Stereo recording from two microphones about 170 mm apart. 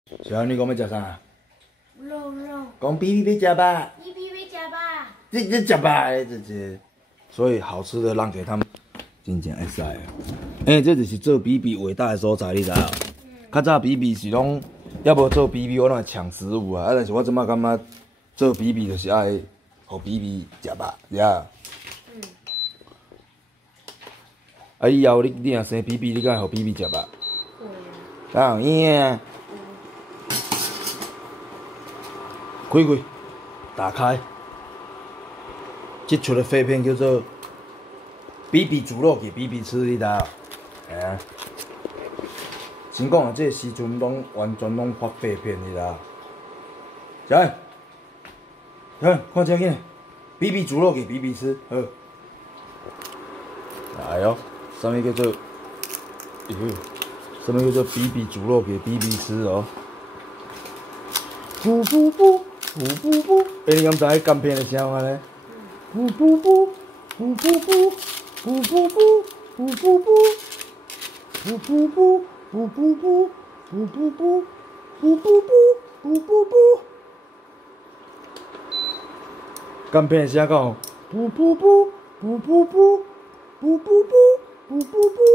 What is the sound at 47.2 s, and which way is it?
A man's voice, 15° left (ahead or behind).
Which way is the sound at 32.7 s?
10° right (ahead or behind).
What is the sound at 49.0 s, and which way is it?
Speech, 15° left (ahead or behind).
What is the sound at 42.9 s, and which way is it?
Speech, 15° left (ahead or behind).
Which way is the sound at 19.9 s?
35° right (ahead or behind).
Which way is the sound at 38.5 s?
15° left (ahead or behind).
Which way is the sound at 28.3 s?
15° right (ahead or behind).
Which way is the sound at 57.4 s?
10° right (ahead or behind).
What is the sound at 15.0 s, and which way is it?
Speech, 10° right (ahead or behind).